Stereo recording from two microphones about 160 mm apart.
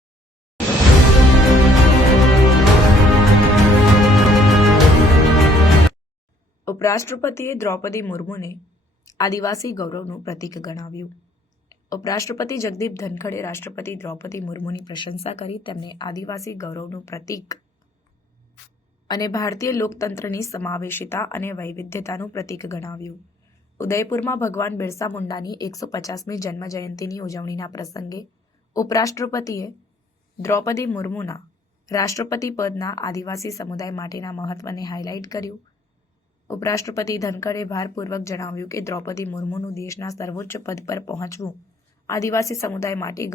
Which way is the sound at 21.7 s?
15° left (ahead or behind).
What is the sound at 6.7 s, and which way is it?
A woman's voice, 20° left (ahead or behind).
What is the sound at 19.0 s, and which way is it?
A woman's voice, 25° left (ahead or behind).